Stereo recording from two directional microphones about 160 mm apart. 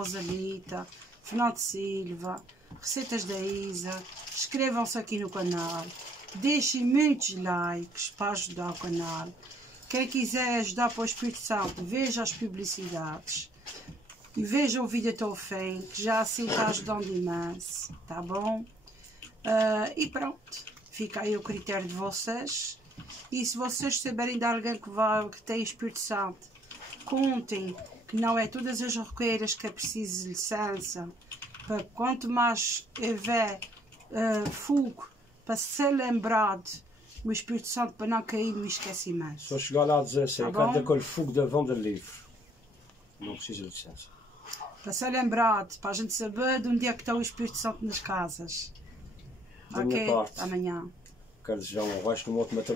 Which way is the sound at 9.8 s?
15° right (ahead or behind).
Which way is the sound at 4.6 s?
20° right (ahead or behind).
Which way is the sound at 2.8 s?
20° right (ahead or behind).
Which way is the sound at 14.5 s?
15° right (ahead or behind).